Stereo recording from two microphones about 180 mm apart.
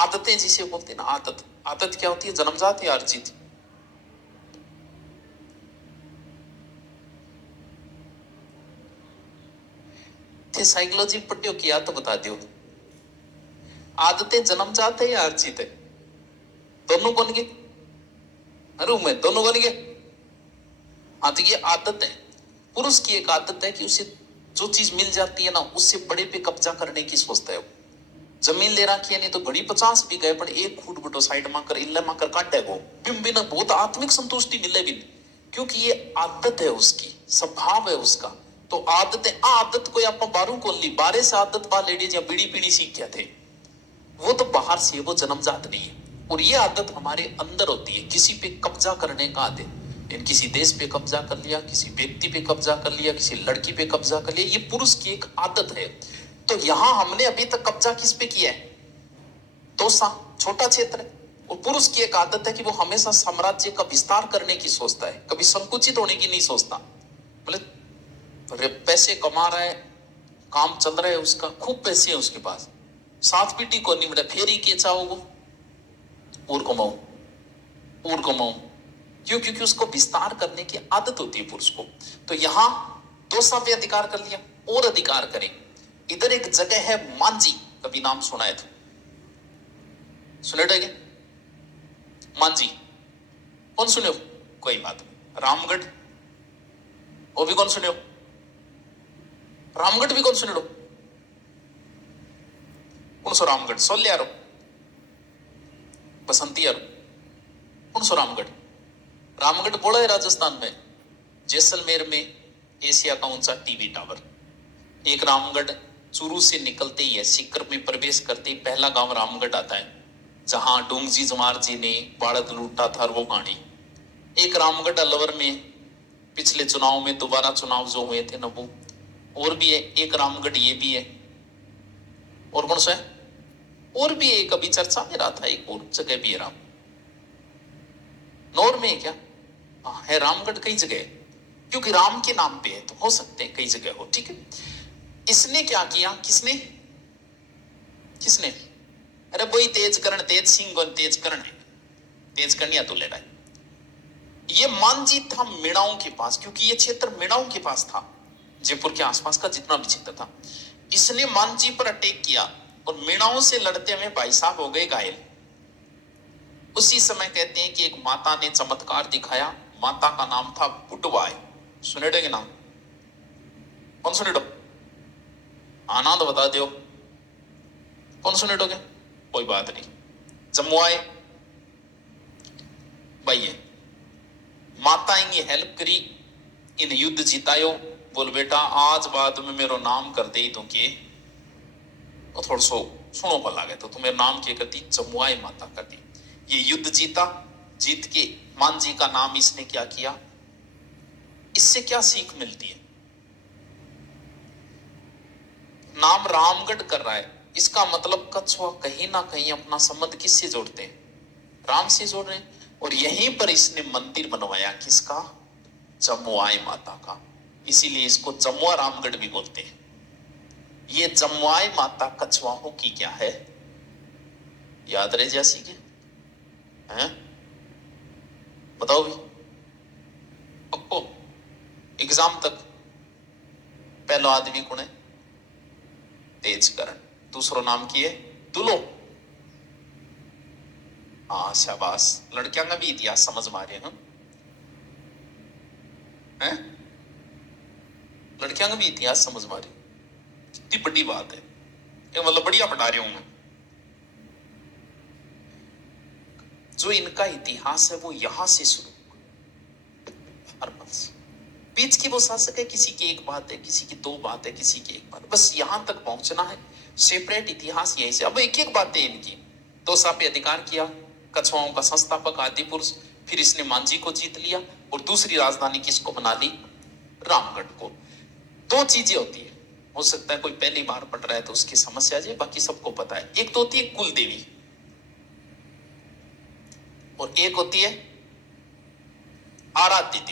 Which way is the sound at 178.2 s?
20° left (ahead or behind).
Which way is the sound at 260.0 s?
20° left (ahead or behind).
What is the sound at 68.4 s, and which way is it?
A woman's voice, 20° left (ahead or behind).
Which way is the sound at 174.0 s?
20° left (ahead or behind).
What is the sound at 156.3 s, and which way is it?
A woman's voice, 20° left (ahead or behind).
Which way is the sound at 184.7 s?
20° left (ahead or behind).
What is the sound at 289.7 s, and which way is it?
A man's voice, 20° left (ahead or behind).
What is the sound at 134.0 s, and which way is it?
A woman's voice, 20° left (ahead or behind).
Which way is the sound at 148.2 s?
20° left (ahead or behind).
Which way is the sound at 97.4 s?
20° left (ahead or behind).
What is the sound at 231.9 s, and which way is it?
A man's voice, 20° left (ahead or behind).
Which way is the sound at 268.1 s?
20° left (ahead or behind).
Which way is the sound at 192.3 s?
20° left (ahead or behind).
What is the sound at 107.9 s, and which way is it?
A man's voice, 20° left (ahead or behind).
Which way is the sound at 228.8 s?
20° left (ahead or behind).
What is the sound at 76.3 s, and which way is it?
Speech, 20° left (ahead or behind).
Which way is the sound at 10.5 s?
20° left (ahead or behind).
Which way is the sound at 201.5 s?
20° left (ahead or behind).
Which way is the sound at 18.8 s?
20° left (ahead or behind).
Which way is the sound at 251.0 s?
20° left (ahead or behind).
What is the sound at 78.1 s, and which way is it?
A woman's voice, 20° left (ahead or behind).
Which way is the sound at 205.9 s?
20° left (ahead or behind).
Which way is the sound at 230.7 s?
20° left (ahead or behind).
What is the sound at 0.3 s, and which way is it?
A woman's voice, 15° left (ahead or behind).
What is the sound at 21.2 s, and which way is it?
A woman's voice, 20° left (ahead or behind).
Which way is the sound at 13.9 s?
20° left (ahead or behind).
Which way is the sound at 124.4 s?
20° left (ahead or behind).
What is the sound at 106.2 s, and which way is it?
A man's voice, 20° left (ahead or behind).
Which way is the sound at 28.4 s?
15° left (ahead or behind).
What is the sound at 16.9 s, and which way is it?
A woman's voice, 20° left (ahead or behind).